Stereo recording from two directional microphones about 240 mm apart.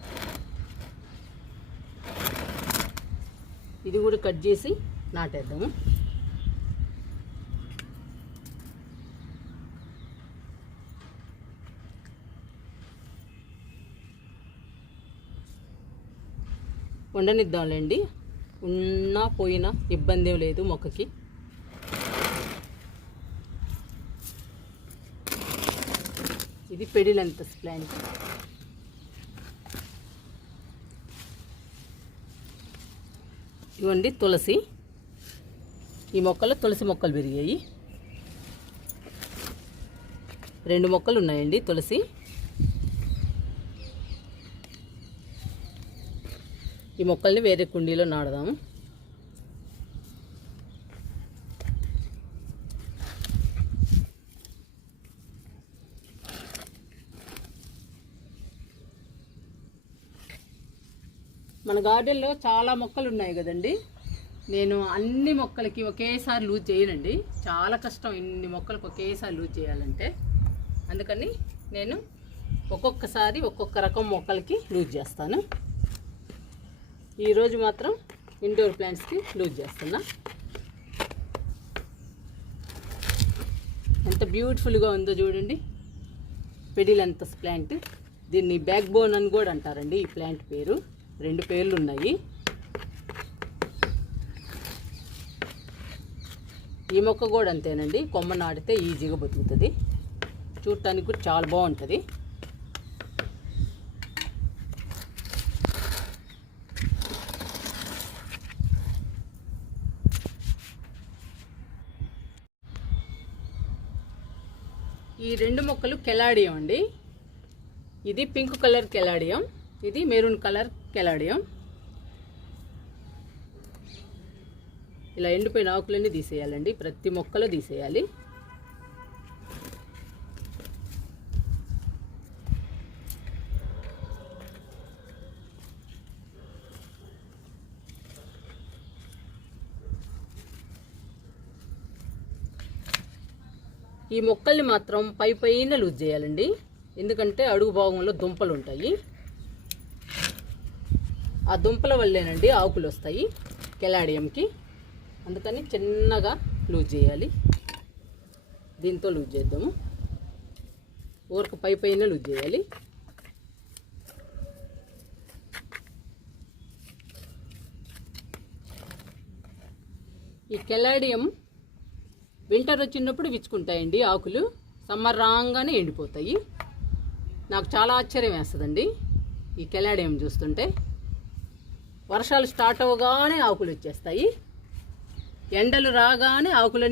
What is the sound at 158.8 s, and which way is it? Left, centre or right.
Speech, centre.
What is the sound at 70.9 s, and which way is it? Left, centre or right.
Speech, left.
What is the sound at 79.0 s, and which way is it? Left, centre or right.
Speech, centre.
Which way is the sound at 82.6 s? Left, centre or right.
Centre.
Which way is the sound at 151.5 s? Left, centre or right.
Centre.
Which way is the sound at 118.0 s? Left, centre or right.
Left.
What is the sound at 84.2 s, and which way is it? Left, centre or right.
Speech, centre.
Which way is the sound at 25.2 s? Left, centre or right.
Centre.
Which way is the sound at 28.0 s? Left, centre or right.
Centre.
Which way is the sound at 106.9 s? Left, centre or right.
Centre.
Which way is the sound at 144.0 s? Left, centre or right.
Left.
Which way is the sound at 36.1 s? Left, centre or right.
Left.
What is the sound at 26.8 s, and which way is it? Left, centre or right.
Speech, centre.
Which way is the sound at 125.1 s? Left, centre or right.
Left.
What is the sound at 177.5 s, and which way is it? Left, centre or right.
Speech, centre.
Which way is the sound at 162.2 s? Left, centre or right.
Centre.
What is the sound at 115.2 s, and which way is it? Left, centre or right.
A woman's voice, left.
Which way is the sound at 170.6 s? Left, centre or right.
Centre.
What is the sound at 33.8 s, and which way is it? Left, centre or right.
Speech, left.